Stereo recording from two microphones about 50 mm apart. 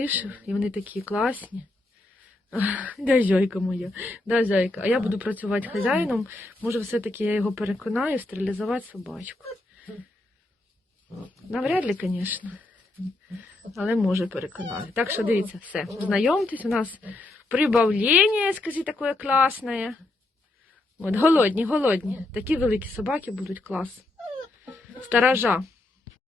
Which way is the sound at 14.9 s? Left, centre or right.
Right.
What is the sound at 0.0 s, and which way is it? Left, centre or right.
Speech, right.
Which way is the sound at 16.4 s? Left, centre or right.
Right.